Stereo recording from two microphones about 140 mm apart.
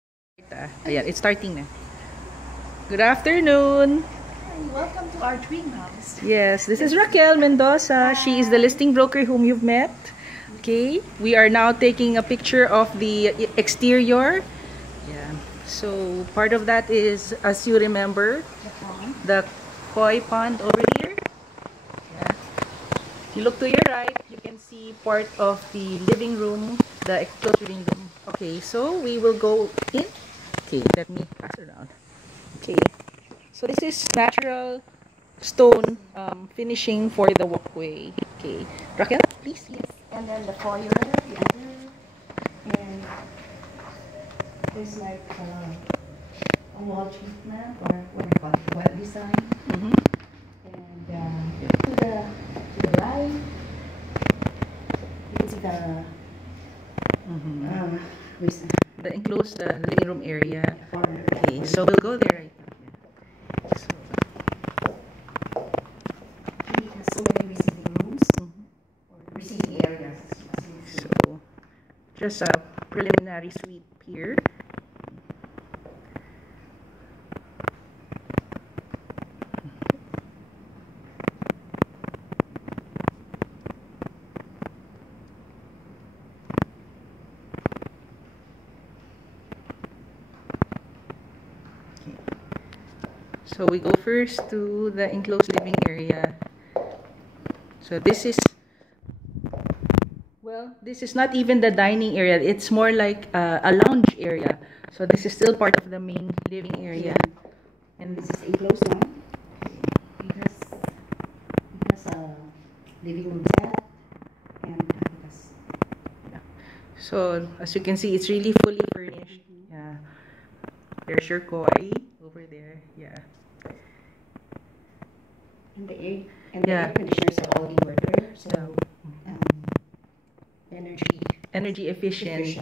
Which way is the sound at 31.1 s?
5° left (ahead or behind).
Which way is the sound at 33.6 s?
15° right (ahead or behind).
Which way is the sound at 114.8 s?
Centre (ahead or behind).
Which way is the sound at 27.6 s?
Centre (ahead or behind).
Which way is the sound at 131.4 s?
5° right (ahead or behind).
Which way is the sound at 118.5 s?
Centre (ahead or behind).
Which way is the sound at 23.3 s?
10° right (ahead or behind).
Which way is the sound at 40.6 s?
10° right (ahead or behind).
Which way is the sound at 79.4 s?
Centre (ahead or behind).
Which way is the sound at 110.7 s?
10° left (ahead or behind).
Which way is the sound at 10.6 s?
5° right (ahead or behind).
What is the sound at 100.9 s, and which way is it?
Speech, centre (ahead or behind).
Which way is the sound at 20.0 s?
10° left (ahead or behind).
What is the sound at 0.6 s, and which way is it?
Speech, 10° left (ahead or behind).